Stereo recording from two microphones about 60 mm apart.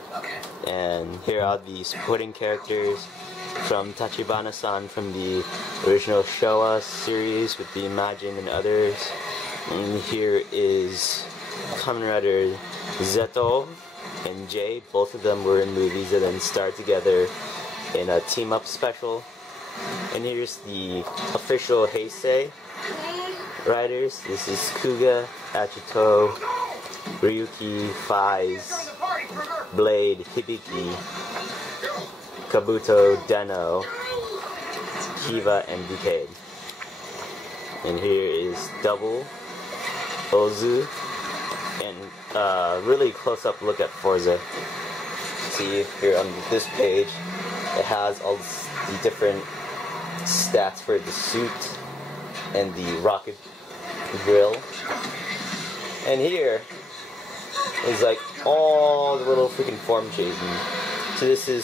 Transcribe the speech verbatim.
Okay. And here are the supporting characters from Tachibana-san from the original Showa series with the Majin and others. And here is Kamen Rider Zeto and Jay. Both of them were in movies and then starred together in a team-up special. And here's the official Heisei riders. This is Kuga, Achito, Ryuki, Faiz, Blade, Hibiki, Kabuto, Deno, Kiva, and Decade. And here is Double, Ozu, and a uh, really close-up look at Forza. See here on this page, it has all the different stats for the suit and the rocket grill. And here is like all the little freaking form changes. So this is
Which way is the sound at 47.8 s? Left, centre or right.
Left.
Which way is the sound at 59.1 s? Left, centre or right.
Centre.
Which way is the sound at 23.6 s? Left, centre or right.
Left.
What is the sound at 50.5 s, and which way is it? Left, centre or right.
Speech, left.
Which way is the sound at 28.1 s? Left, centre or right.
Left.